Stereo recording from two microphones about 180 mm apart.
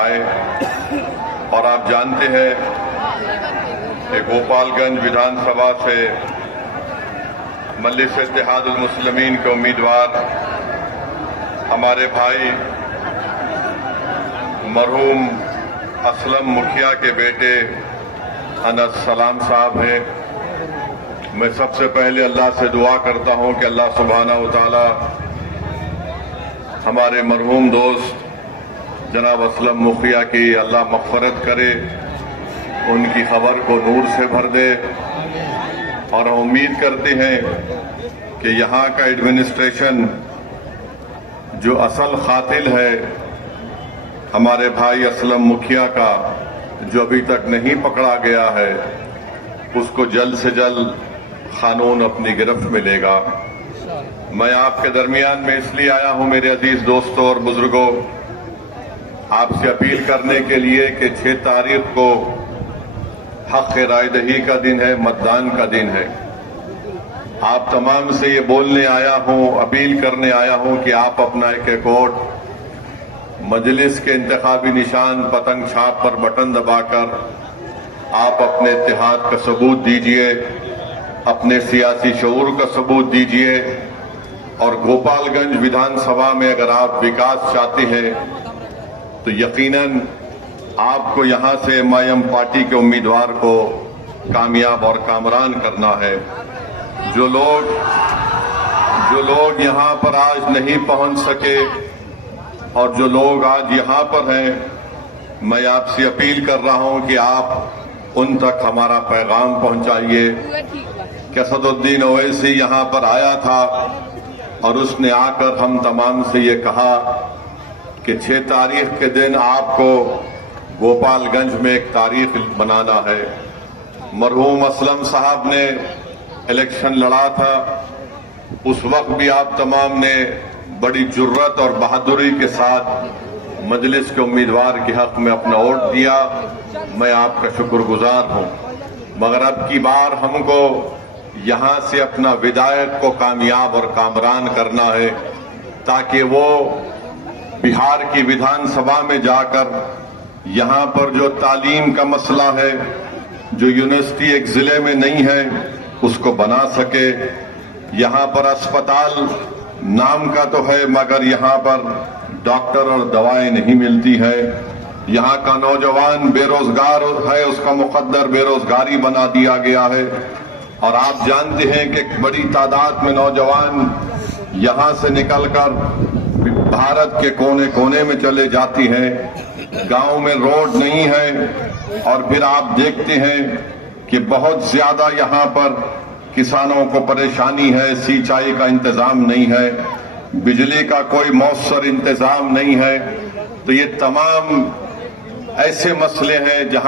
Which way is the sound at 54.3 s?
45° right (ahead or behind).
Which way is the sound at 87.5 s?
45° right (ahead or behind).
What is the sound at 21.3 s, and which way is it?
A man's voice, 50° right (ahead or behind).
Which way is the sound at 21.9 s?
50° right (ahead or behind).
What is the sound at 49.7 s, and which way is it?
A man's voice, 45° right (ahead or behind).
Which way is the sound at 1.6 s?
50° right (ahead or behind).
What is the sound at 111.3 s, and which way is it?
A man's voice, 45° right (ahead or behind).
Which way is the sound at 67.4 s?
45° right (ahead or behind).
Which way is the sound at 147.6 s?
40° right (ahead or behind).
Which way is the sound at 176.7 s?
45° right (ahead or behind).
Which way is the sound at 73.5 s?
45° right (ahead or behind).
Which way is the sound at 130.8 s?
45° right (ahead or behind).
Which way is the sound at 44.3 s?
45° right (ahead or behind).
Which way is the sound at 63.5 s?
45° right (ahead or behind).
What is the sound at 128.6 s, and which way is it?
A man's voice, 65° right (ahead or behind).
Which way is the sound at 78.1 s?
45° right (ahead or behind).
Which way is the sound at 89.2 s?
45° right (ahead or behind).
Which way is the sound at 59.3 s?
45° right (ahead or behind).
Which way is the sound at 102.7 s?
45° right (ahead or behind).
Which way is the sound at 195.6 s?
45° right (ahead or behind).